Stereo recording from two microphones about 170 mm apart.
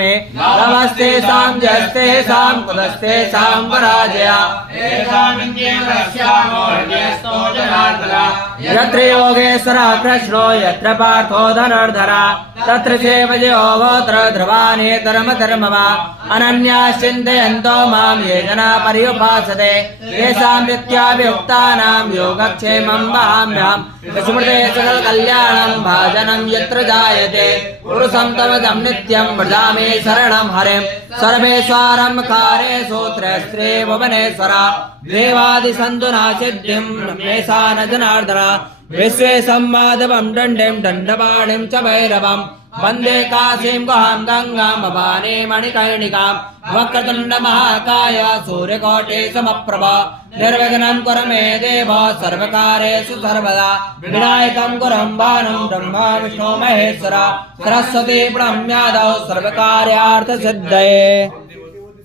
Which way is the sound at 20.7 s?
15° right (ahead or behind).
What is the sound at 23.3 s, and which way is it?
Music, 20° right (ahead or behind).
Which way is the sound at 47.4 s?
30° right (ahead or behind).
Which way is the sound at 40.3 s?
50° right (ahead or behind).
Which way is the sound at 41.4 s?
40° right (ahead or behind).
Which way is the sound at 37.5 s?
30° right (ahead or behind).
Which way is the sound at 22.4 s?
20° right (ahead or behind).